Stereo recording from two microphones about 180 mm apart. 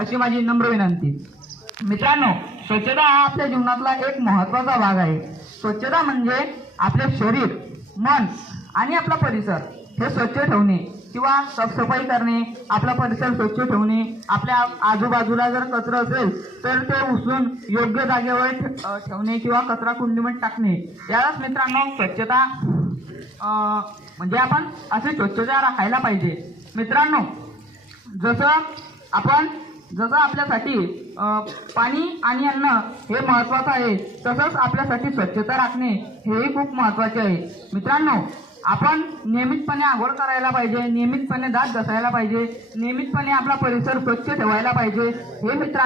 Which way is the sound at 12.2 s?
5° right (ahead or behind).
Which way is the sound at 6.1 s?
Centre (ahead or behind).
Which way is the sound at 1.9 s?
20° right (ahead or behind).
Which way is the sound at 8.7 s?
10° right (ahead or behind).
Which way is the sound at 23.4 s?
15° right (ahead or behind).